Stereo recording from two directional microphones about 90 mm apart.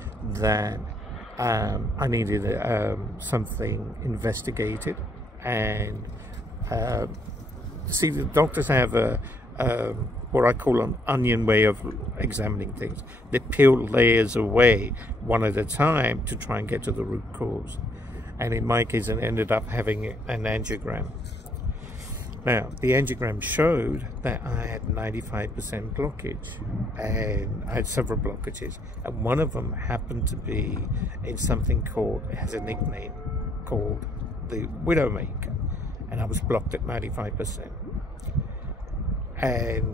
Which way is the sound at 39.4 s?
35° right (ahead or behind).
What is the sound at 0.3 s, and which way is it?
Speech, 35° right (ahead or behind).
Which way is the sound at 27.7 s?
20° right (ahead or behind).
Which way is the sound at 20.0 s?
10° right (ahead or behind).